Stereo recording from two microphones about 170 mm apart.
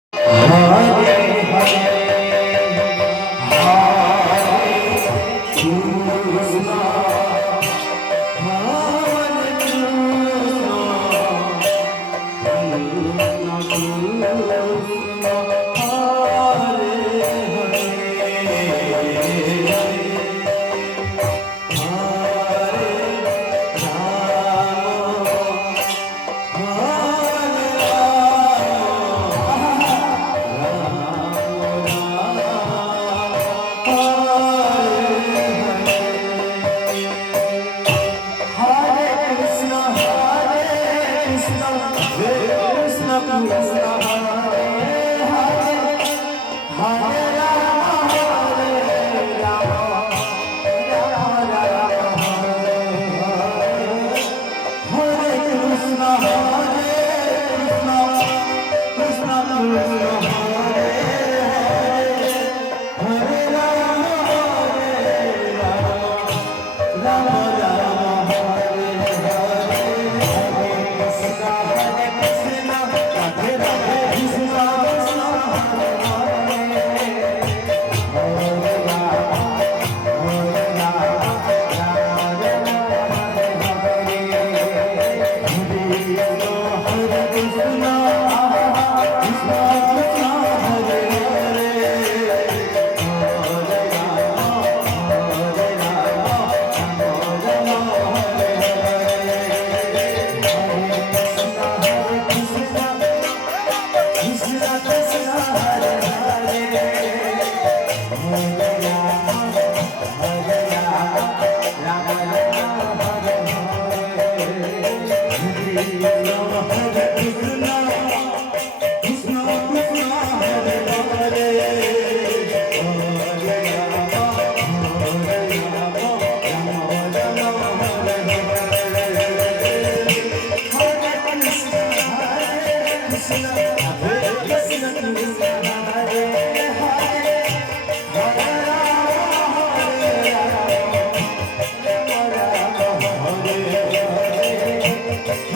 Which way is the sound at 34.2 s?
30° left (ahead or behind).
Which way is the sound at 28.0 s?
30° left (ahead or behind).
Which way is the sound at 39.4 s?
30° left (ahead or behind).